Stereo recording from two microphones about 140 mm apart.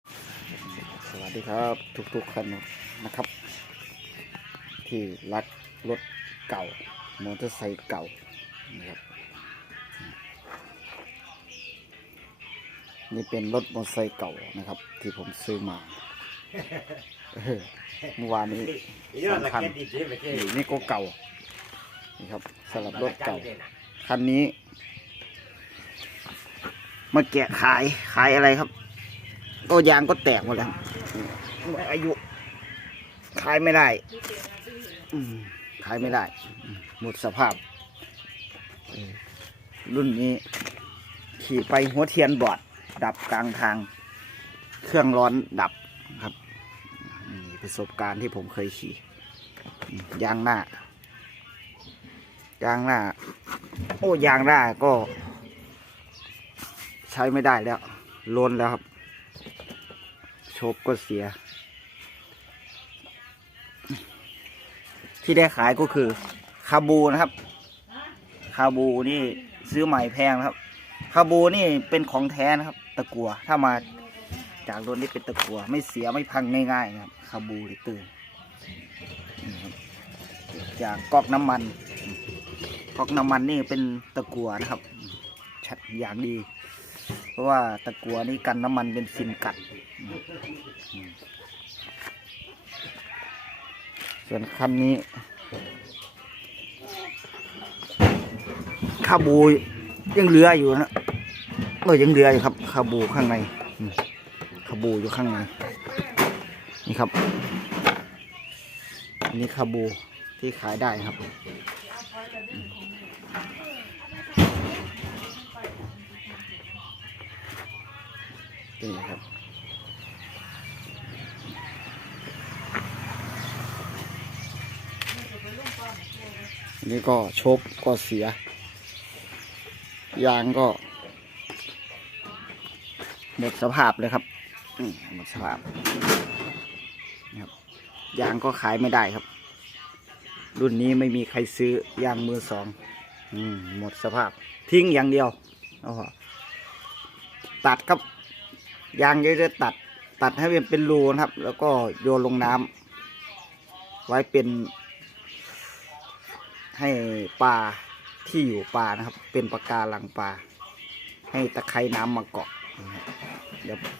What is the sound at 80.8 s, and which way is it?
Speech, centre (ahead or behind).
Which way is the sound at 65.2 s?
20° right (ahead or behind).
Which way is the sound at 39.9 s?
30° right (ahead or behind).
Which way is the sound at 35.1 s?
10° left (ahead or behind).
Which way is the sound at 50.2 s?
35° right (ahead or behind).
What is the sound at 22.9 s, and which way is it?
Speech, 10° right (ahead or behind).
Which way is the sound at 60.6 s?
10° left (ahead or behind).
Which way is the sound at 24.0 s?
10° right (ahead or behind).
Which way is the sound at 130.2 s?
35° right (ahead or behind).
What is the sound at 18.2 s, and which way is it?
Speech, 10° right (ahead or behind).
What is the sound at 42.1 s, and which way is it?
Speech, 20° right (ahead or behind).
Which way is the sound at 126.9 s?
35° right (ahead or behind).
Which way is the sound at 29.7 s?
40° right (ahead or behind).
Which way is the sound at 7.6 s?
10° right (ahead or behind).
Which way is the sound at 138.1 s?
15° right (ahead or behind).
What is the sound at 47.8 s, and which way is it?
Speech, 10° right (ahead or behind).